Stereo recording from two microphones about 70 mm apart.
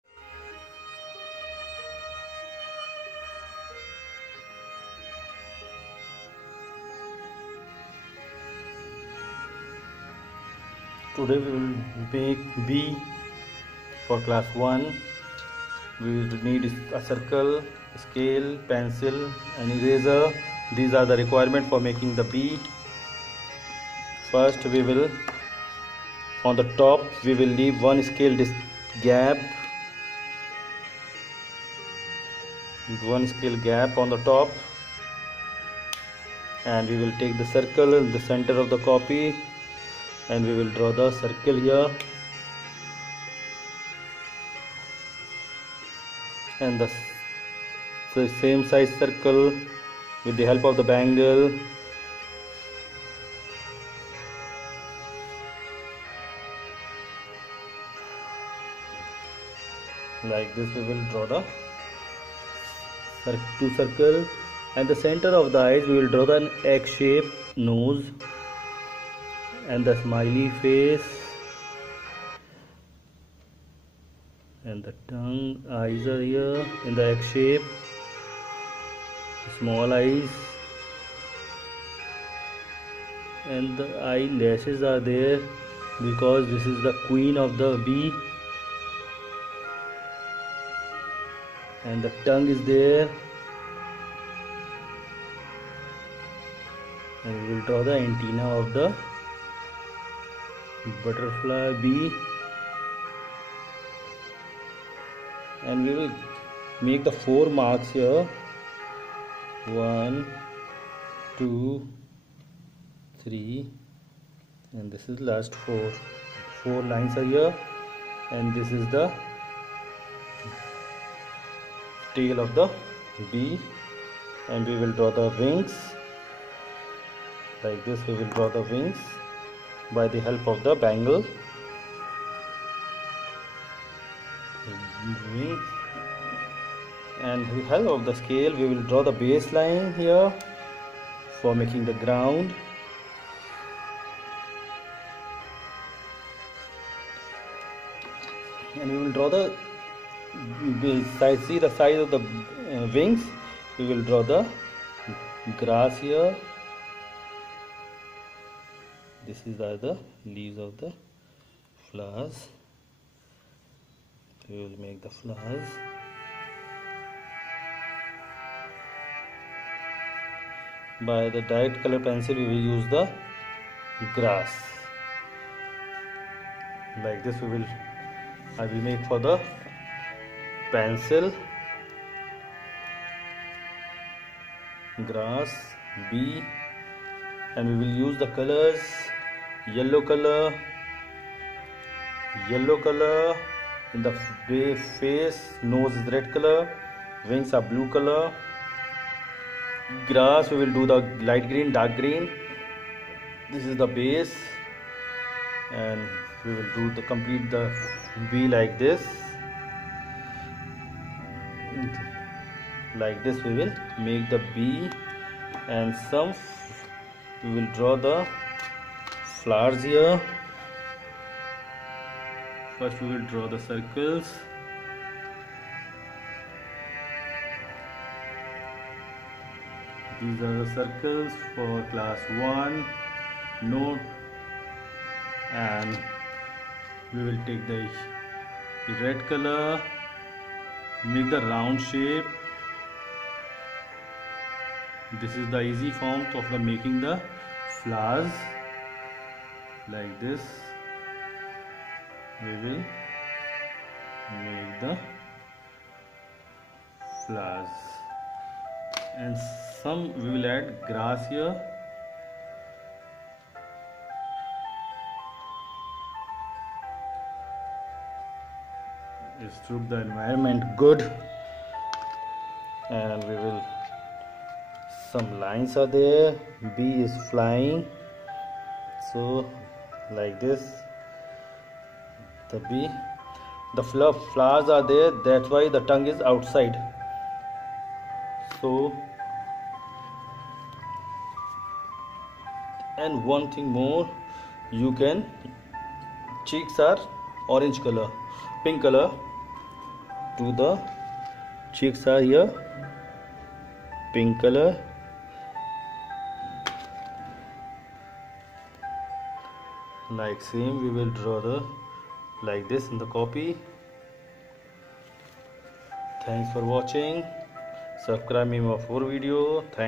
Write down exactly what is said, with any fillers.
Today we will make B for class one. We will need a circle, scale, pencil and eraser. These are the requirements for making the B. First we will, on the top we will leave one scale gap, one scale gap on the top, and we will take the circle in the center of the copy and we will draw the circle here, and the, the same size circle with the help of the bangle. Like this we will draw the two circles, and the center of the eyes we will draw the egg shape nose and the smiley face and the tongue. Eyes are here in the egg shape, small eyes, and the eyelashes are there because this is the queen of the bee, and the tongue is there, and we will draw the antenna of the butterfly bee, and we will make the four marks here. One, two, three, and this is last four. Four lines are here, and this is the tail of the bee, and we will draw the wings. Like this we will draw the wings by the help of the bangle. Wings. And with the help of the scale we will draw the baseline here for making the ground. And we will draw the size, see the size of the uh, wings. We will draw the grass here. This is are the leaves of the flowers. We will make the flowers. By the dyed color pencil we will use the grass. Like this we will I will make for the pencil, grass, bee, and we will use the colors yellow color, yellow color in the face, nose is red color, wings are blue color. Grass we will do the light green, dark green. This is the base, and we will do the complete the bee like this. Like this we will make the bee, and some we will draw the flowers here. First we will draw the circles. These are the circles for class one note, and we will take the red color, make the round shape. This is the easy form of the making the flowers. Like this we will make the flowers, and some we will add grass here. Just keep the environment good, and we will some lines are there. Bee is flying, so like this the bee, the flowers are there, that's why the tongue is outside. So, and one thing more, you can, cheeks are orange color, pink color, to the cheeks are here pink color, like same we will draw the like this in the copy. Thanks for watching. Subscribe me for more video. Thanks.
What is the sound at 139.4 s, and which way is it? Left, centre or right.
Speech, right.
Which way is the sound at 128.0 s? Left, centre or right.
Left.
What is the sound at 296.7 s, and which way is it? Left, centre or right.
Speech, centre.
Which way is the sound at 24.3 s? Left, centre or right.
Centre.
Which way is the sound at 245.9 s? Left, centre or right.
Left.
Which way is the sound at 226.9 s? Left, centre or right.
Left.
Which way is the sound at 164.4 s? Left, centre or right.
Left.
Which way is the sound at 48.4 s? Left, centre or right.
Centre.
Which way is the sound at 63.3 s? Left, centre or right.
Left.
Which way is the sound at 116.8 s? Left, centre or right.
Right.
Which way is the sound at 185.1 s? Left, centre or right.
Right.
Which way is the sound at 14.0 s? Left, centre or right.
Left.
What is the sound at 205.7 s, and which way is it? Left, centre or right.
Speech, left.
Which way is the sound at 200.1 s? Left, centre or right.
Centre.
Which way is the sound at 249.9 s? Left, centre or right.
Right.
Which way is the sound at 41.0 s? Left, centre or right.
Centre.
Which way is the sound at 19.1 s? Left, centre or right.
Left.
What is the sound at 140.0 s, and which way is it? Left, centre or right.
Speech, right.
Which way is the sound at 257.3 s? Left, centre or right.
Right.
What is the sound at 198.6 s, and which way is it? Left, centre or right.
Music, left.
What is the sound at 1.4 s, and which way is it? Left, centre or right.
Music, left.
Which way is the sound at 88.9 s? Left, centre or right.
Left.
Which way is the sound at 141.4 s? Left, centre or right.
Right.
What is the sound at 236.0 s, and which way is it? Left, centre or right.
Music, left.